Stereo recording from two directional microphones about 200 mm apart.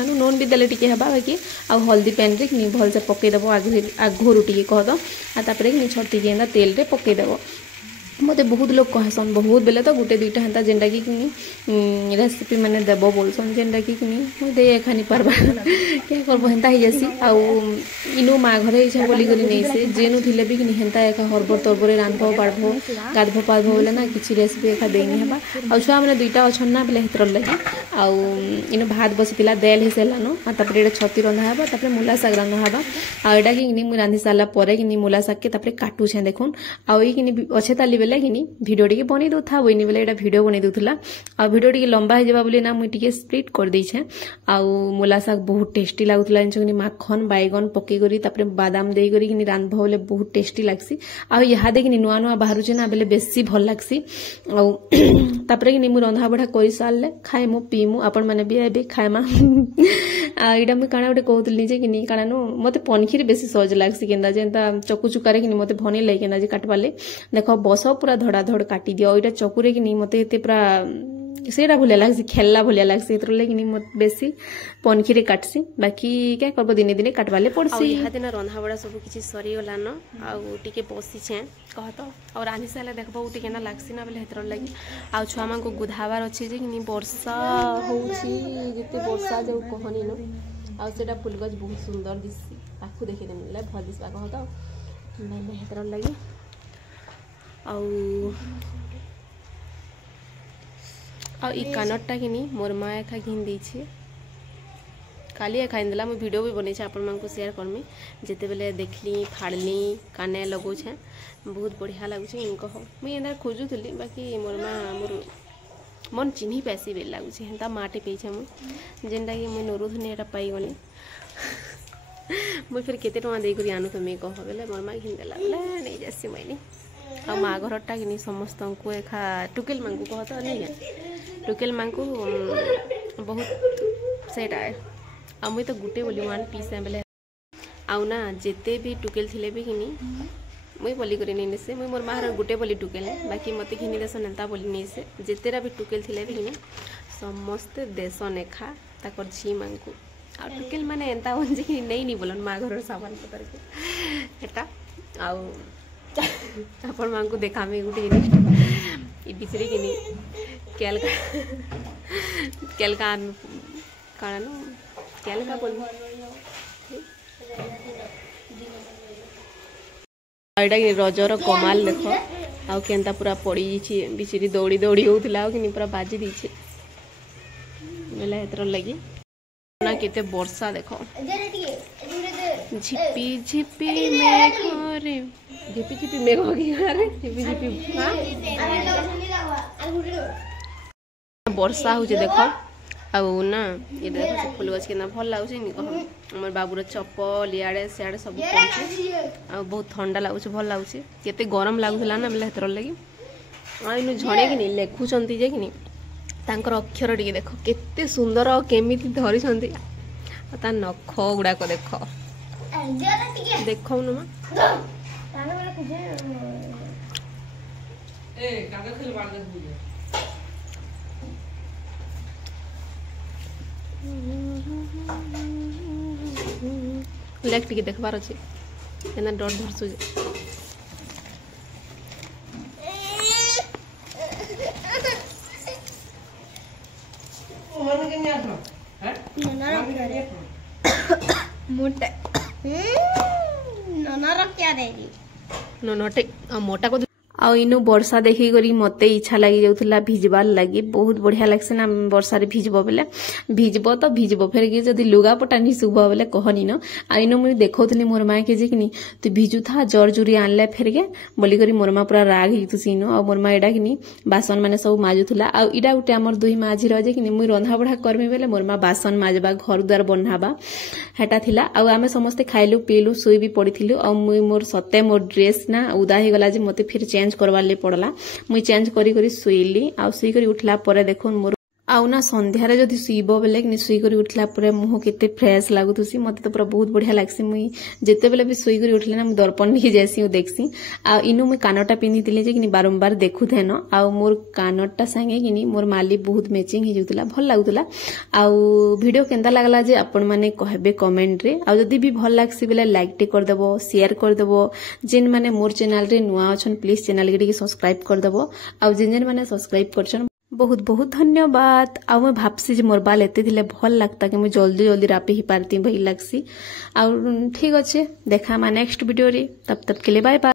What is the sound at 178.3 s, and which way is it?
Speech, centre (ahead or behind).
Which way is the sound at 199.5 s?
Centre (ahead or behind).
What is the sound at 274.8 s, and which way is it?
A woman's voice, 40° left (ahead or behind).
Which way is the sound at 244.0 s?
50° right (ahead or behind).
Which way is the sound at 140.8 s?
Centre (ahead or behind).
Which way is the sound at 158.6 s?
10° left (ahead or behind).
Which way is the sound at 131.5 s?
10° right (ahead or behind).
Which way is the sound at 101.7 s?
5° left (ahead or behind).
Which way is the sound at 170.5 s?
5° right (ahead or behind).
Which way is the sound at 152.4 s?
10° right (ahead or behind).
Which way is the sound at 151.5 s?
5° left (ahead or behind).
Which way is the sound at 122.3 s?
10° right (ahead or behind).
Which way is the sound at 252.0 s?
45° left (ahead or behind).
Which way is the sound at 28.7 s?
45° left (ahead or behind).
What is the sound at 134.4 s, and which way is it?
A woman's voice, 5° left (ahead or behind).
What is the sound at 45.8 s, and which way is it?
A woman's voice, 45° left (ahead or behind).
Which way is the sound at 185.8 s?
20° right (ahead or behind).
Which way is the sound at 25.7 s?
45° left (ahead or behind).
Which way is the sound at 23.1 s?
45° left (ahead or behind).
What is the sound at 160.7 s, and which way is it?
Speech, centre (ahead or behind).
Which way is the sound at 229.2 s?
5° right (ahead or behind).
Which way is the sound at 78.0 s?
Centre (ahead or behind).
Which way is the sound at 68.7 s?
45° left (ahead or behind).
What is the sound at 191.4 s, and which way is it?
Speech, 5° left (ahead or behind).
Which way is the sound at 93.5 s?
30° right (ahead or behind).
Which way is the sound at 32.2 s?
45° left (ahead or behind).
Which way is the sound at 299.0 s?
40° left (ahead or behind).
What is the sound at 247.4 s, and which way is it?
A woman's voice, 50° left (ahead or behind).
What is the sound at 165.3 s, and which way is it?
Speech, 5° right (ahead or behind).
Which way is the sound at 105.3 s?
5° left (ahead or behind).